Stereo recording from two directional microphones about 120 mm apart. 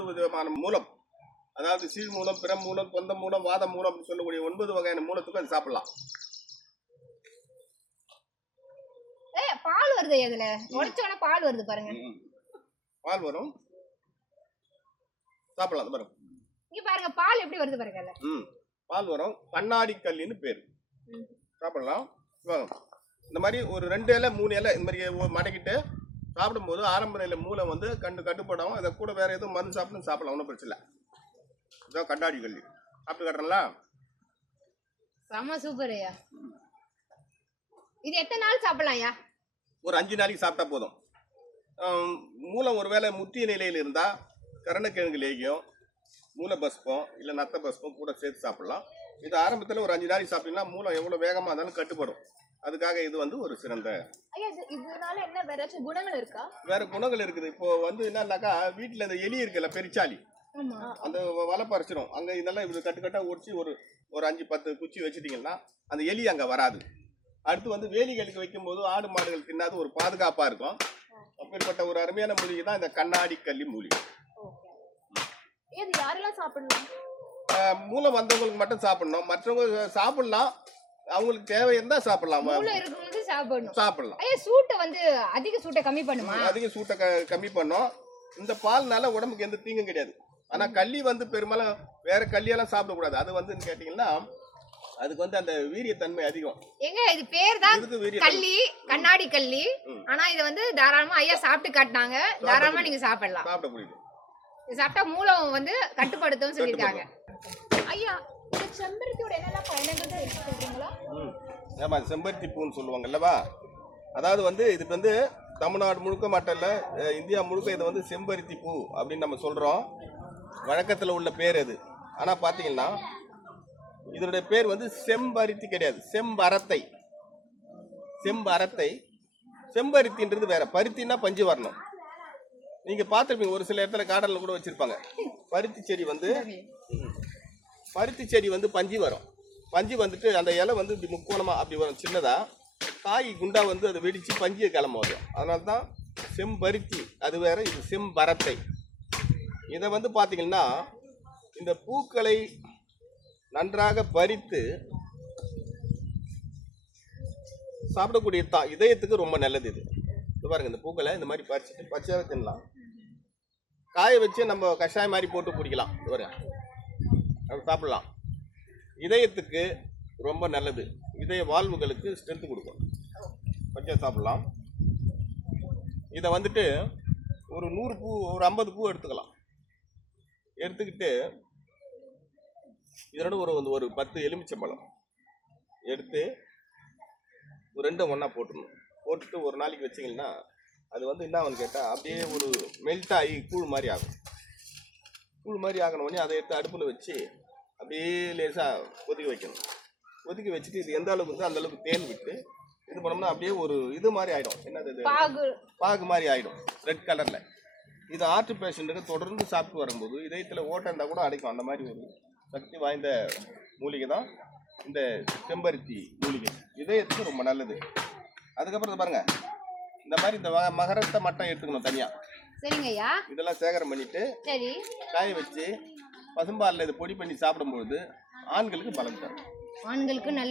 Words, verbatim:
விதமான மூலம், அதாவது சீழ் மூலம், பிறம் மூலம், தொந்த மூலம், வாத மூலம் சொல்லக்கூடிய ஒன்பது வகையான மூலத்துக்கும் அது சாப்பிடலாம். பால் வருது, இதுல உடைச்சோன பால் வருது பாருங்க. பால் வரும், சாப்பிடலாம் பாருங்க. இங்க பாருங்க பால் எப்படி வருது பாருங்க. ம் பால் வரும். கண்ணாடி கல்லின்னு பேரு, சாப்பிடலாம். இந்த மாதிரி ஒரு ரெண்டு இலை மூணு இலை இந்த மாதிரி மடக்கிட்டு சாப்பிடும்போது ஆரம்ப நிலை மூளை வந்து கண்டு கட்டுப்படாமல் அதை கூட வேற எதுவும் மருந்து சாப்பிட்டு சாப்பிடலாம், ஒன்றும் பிரச்சனை இல்லை. இதான் கண்ணாடி கல்லி. சாப்பிட்டு காட்டுறீங்களா? செம சூப்பர் ஐயா. இது எத்தனை நாள் சாப்பிடலாம் ஐயா? ஒரு அஞ்சு நாளைக்கு சாப்பிட்டா போதும். மூலம் ஒருவேளை முற்றிய நிலையில் இருந்தால் கருணக்கிழங்கு லேகியம், மூல பஸ்பம் இல்லை நத்த பஸ்பம் கூட சேர்த்து சாப்பிடலாம். இது ஆரம்பத்தில் ஒரு அஞ்சு நாளைக்கு சாப்பிட்டீங்கன்னா மூலம் எவ்வளோ வேகமாக இருந்தாலும் கட்டுப்படும். அதுக்காக இது வந்து ஒரு சிறந்த. என்ன வேற குணங்கள் இருக்கா? வேற குணங்கள் இருக்குது. இப்போ வந்து என்னன்னாக்கா வீட்டில் இந்த எலி இருக்குல்ல, பெருச்சாலி, அந்த வலை பறிச்சிடும். அங்கே இதெல்லாம் இப்படி கட்டு கட்டாக ஒடிச்சு ஒரு ஒரு அஞ்சு பத்து குச்சி வச்சுட்டிங்கன்னா அந்த எலி அங்கே வராது. அடுத்து வந்து வேலிகளுக்கு வைக்கும்போது ஆடு மாடுகள் தின்னாது ஒரு பாதுகாப்பாக இருக்கும். அப்படிப்பட்ட ஒரு அருமையான மூலிகை தான் இந்த கண்ணாடி கல்லி மூலிகை. யாரெல்லாம் சாப்பிடலாம்? மூலம் வந்தவங்களுக்கு மட்டும் சாப்பிடணும், மற்றவங்க சாப்பிடலாம். அவங்களுக்கு தேவை இருந்தா சாப்பிடலாம். சாப்பிடலாம். சூட்டை வந்து அதிக சூட்டை கம்மி பண்ணுமா? அதிக சூட்டை கம்மி பண்ணும். இந்த பால்னால உடம்புக்கு எந்த தீங்கும் கிடையாது. ஆனா கள்ளி வந்து பெரும்பாலும் வேற கல்லியெல்லாம் சாப்பிடக்கூடாது. அது வந்து கேட்டீங்கன்னா அதுக்கு வந்து அந்த வீரியத்தன்மை அதிகம். எங்க இது பேர் தான் கள்ளி, கண்ணாடி கள்ளி. ஆனா இது வந்து தாராளமா ஐயா சாப்பிட்டு காட்டினாங்க. தாராளமா நீங்க சாப்பிடலாம். சாப்பிட முடியும். சாப்பிட்டா மூலம் வந்து கட்டுப்படுத்தும் சொல்லிருக்காங்க ஐயா. இந்த செம்பருத்தியோட என்னெல்லாம் பயன்கள் இருக்கு சொல்றீங்களா? ஆமா, செம்பருத்தி பூன்னு சொல்லுவாங்க அல்லவா. அதாவது வந்து இது வந்து தமிழ்நாடு முழுக்க மட்டும் இல்ல, இந்தியா முழுக்க இது வந்து செம்பருத்தி பூ அப்படின்னு நம்ம சொல்றோம். வழக்கத்தில் உள்ள பேர் அது. ஆனா பாத்தீங்கன்னா இதனுடைய பேர் வந்து செம்பருத்தி கிடையாது, செம்பரத்தை. செம்பரத்தை. செம்பருத்தின்றது வேற. பருத்தின்னா பஞ்சு வரணும். நீங்க பார்த்துருப்பீங்க ஒரு சில இடத்துல காடல்ல கூட வச்சிருப்பாங்க. பருத்தி செடி வந்து பருத்தி செடி வந்து பஞ்சு வரும். பஞ்சு வந்துட்டு அந்த இலை வந்து இப்படி முக்கோணமா அப்படி வரும் சின்னதா. காய் குண்டா வந்து அதை வெடிச்சு பஞ்சியை கிளம்புது. அதனால தான் செம்பருத்தி அது வேற, இது செம்பரத்தை. இதை வந்து பார்த்தீங்கன்னா இந்த பூக்களை நன்றாக பறித்து சாப்பிடக்கூடிய தா இதயத்துக்கு ரொம்ப நல்லது. இது இது பாருங்க, இந்த பூக்களை இந்த மாதிரி பறிச்சுட்டு பச்சையாக தின்னலாம். காய வச்சு நம்ம கஷாயம் மாதிரி போட்டு குடிக்கலாம். ஒரு சாப்பிடலாம். இதயத்துக்கு ரொம்ப நல்லது. இதய வாழ்வுகளுக்கு ஸ்ட்ரென்த் கொடுக்கும். பச்சை சாப்பிடலாம். இதை வந்துட்டு ஒரு நூறு பூ ஒரு ஐம்பது பூ எடுத்துக்கலாம். எடுத்துக்கிட்டு இதோட ஒரு ஒரு பத்து எலுமிச்சம்பழம் எடுத்து ஒரு ரெண்டும் ஒன்றா போட்டுடணும். போட்டுட்டு ஒரு நாளைக்கு வச்சிங்கன்னா அது வந்து என்ன கேட்டால் அப்படியே ஒரு மெல்ட் ஆகி கூழ் மாதிரி ஆகும். கூழ் மாதிரி ஆகணுன்னே அதை எடுத்து அடுப்பில் வச்சு அப்படியே லேசாக கொதிக்க வைக்கணும். கொதிக்க வச்சுட்டு இது எந்த அளவுக்கு வந்து அந்த அளவுக்கு தேன் விட்டு இது பண்ணோம்னா அப்படியே ஒரு இது மாதிரி ஆகிடும். என்னது இது? பாகு மாதிரி ஆகிடும், ரெட் கலரில். இது ஆர்ட் பேஷண்ட்டுக்கு தொடர்ந்து சாப்பிட்டு வரும்போது இதயத்தில் ஓட்டம் இருந்தால் கூட அடைக்கும். அந்த மாதிரி ஒரு சக்தி வாய்ந்த மூலிகை தான் இந்த செம்பருத்தி மூலிகை. இதயத்துக்கு ரொம்ப நல்லது. அதுக்கப்புறம் பாருங்க, இந்த மாதிரி இந்த மகரத்தை மட்டும் எடுத்துக்கணும் தனியா. சரிங்க ஐயா. இதெல்லாம் சேகரம் பண்ணிட்டு சரி காய வச்சு பசும்பாலில் இதை பொடி பண்ணி சாப்பிடும்போது ஆண்களுக்கு பலம் தரும். ஆண்களுக்கு நல்ல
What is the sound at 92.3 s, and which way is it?
A man's voice, 5° left (ahead or behind).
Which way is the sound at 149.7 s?
Centre (ahead or behind).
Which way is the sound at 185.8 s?
Centre (ahead or behind).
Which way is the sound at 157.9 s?
Centre (ahead or behind).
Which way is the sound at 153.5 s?
Centre (ahead or behind).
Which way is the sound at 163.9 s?
Centre (ahead or behind).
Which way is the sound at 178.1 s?
5° right (ahead or behind).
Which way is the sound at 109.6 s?
90° right.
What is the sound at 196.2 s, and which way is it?
A man's voice, centre (ahead or behind).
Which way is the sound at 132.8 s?
Centre (ahead or behind).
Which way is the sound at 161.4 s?
Centre (ahead or behind).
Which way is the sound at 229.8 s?
Centre (ahead or behind).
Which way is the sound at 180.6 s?
Centre (ahead or behind).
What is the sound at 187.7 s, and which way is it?
A man's voice, centre (ahead or behind).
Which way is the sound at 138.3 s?
Centre (ahead or behind).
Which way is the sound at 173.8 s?
Centre (ahead or behind).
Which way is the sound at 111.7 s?
Centre (ahead or behind).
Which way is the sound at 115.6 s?
Centre (ahead or behind).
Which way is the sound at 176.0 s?
Centre (ahead or behind).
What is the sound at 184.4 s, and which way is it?
A man's voice, centre (ahead or behind).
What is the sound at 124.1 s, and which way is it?
Speech, centre (ahead or behind).